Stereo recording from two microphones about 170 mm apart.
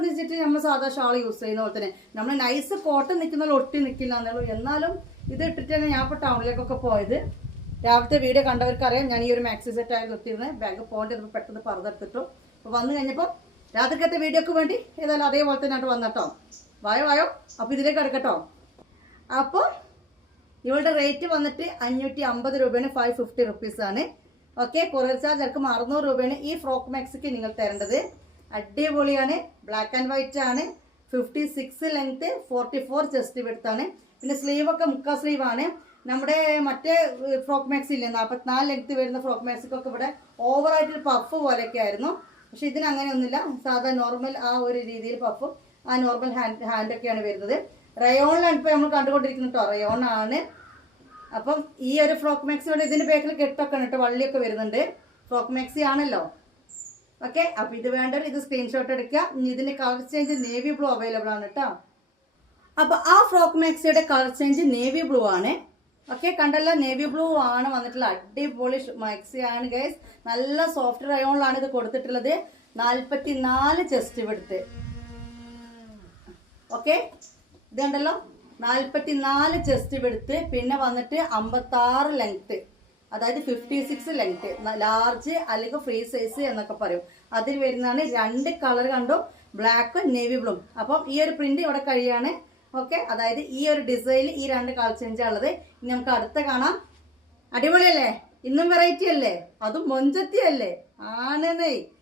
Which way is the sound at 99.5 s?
20° right (ahead or behind).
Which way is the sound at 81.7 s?
20° right (ahead or behind).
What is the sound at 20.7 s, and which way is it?
A woman's voice, 25° right (ahead or behind).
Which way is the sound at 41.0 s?
20° right (ahead or behind).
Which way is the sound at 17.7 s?
20° right (ahead or behind).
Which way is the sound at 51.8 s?
20° right (ahead or behind).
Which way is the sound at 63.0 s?
20° right (ahead or behind).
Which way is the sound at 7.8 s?
35° right (ahead or behind).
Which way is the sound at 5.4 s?
20° right (ahead or behind).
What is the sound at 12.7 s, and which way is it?
A woman's voice, 20° right (ahead or behind).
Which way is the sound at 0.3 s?
20° right (ahead or behind).